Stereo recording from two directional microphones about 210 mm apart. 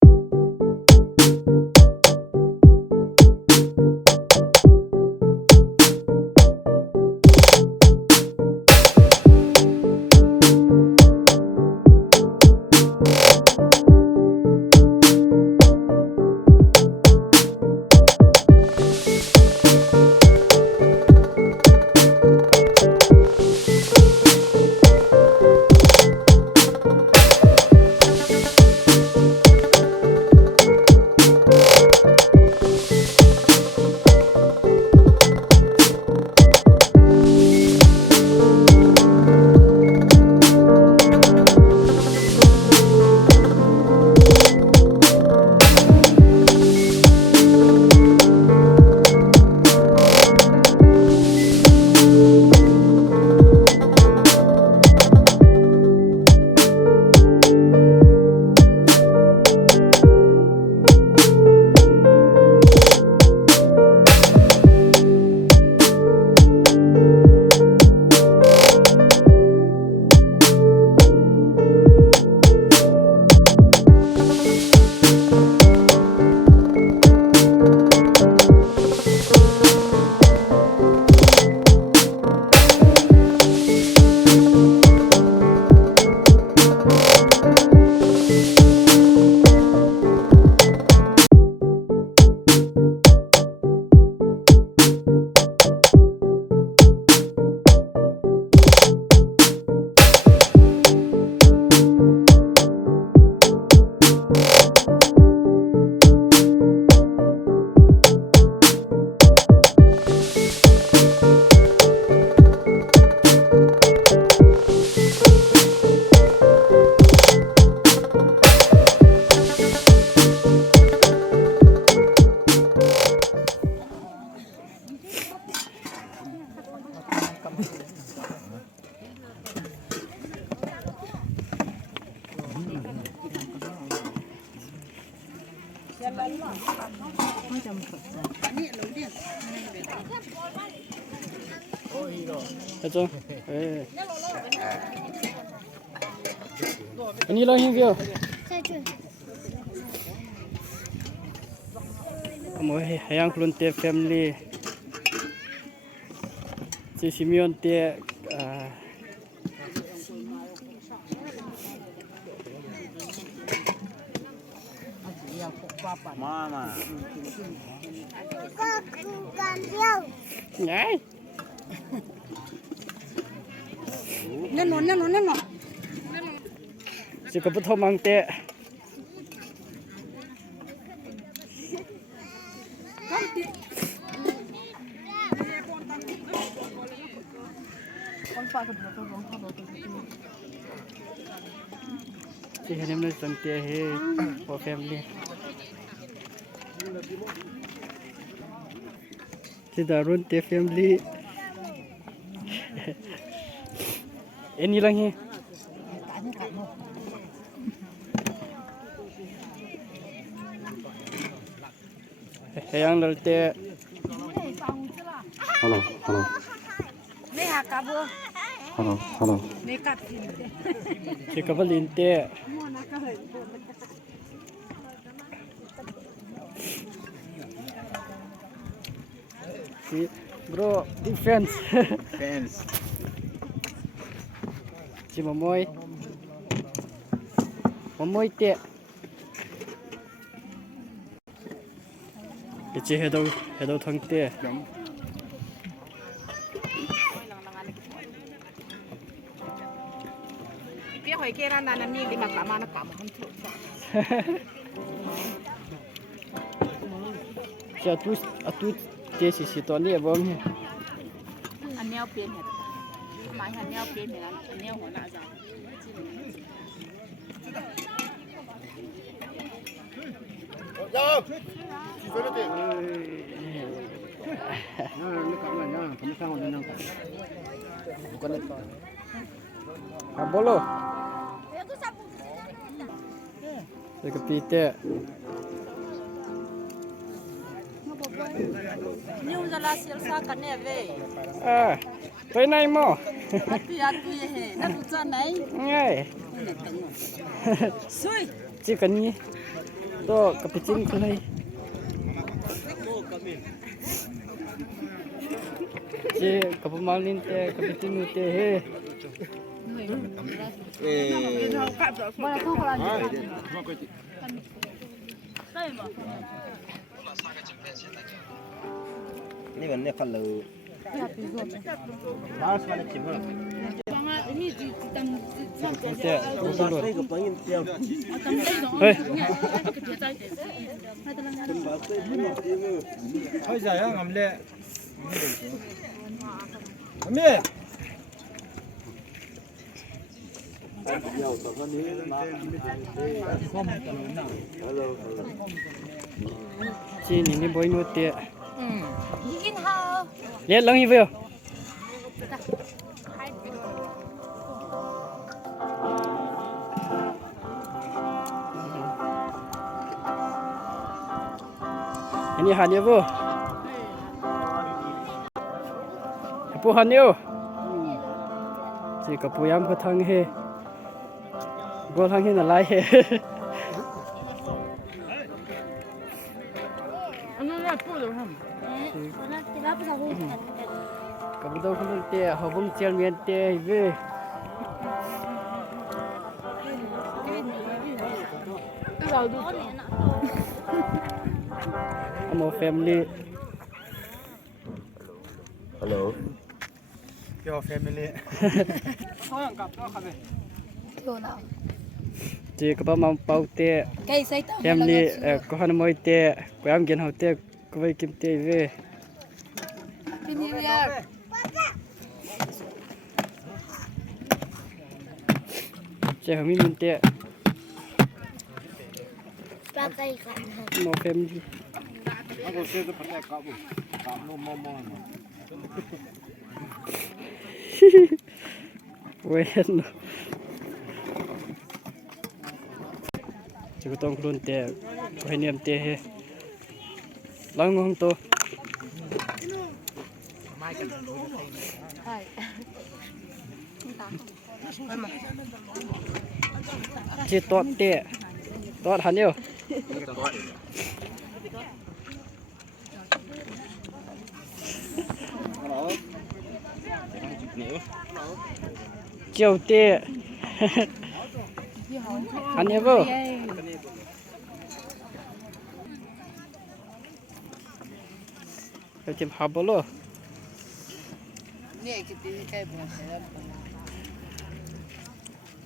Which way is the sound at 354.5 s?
15° right (ahead or behind).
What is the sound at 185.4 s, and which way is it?
Boat, 50° right (ahead or behind).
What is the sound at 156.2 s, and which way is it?
Mechanisms, 30° right (ahead or behind).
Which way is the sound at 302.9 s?
60° right (ahead or behind).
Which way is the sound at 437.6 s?
5° right (ahead or behind).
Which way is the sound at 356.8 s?
30° left (ahead or behind).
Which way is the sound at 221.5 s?
5° right (ahead or behind).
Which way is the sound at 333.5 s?
55° right (ahead or behind).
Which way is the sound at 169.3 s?
10° left (ahead or behind).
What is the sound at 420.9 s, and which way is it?
Speech, 10° right (ahead or behind).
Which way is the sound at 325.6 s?
30° right (ahead or behind).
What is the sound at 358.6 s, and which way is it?
Music, 5° left (ahead or behind).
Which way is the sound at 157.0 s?
5° right (ahead or behind).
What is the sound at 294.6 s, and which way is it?
Speech, 20° left (ahead or behind).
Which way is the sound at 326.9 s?
50° left (ahead or behind).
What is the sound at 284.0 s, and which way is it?
Speech, 15° right (ahead or behind).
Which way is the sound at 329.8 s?
55° right (ahead or behind).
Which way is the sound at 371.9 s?
10° right (ahead or behind).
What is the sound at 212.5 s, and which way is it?
Speech, 10° right (ahead or behind).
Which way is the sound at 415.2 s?
10° right (ahead or behind).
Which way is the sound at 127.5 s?
25° left (ahead or behind).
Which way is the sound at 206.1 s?
30° left (ahead or behind).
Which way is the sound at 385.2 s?
5° left (ahead or behind).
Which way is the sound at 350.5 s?
5° right (ahead or behind).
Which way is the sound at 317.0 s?
35° left (ahead or behind).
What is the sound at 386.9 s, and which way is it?
Chatter, 15° left (ahead or behind).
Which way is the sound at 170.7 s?
10° right (ahead or behind).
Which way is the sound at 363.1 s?
5° left (ahead or behind).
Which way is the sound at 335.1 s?
10° right (ahead or behind).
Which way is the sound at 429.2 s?
10° right (ahead or behind).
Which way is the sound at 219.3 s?
35° left (ahead or behind).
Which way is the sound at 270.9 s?
20° left (ahead or behind).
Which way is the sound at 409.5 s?
10° left (ahead or behind).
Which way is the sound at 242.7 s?
5° right (ahead or behind).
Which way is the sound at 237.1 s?
15° right (ahead or behind).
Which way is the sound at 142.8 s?
Centre (ahead or behind).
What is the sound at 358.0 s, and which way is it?
Music, 20° left (ahead or behind).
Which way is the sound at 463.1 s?
40° right (ahead or behind).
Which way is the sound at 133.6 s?
10° left (ahead or behind).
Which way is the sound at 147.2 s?
25° right (ahead or behind).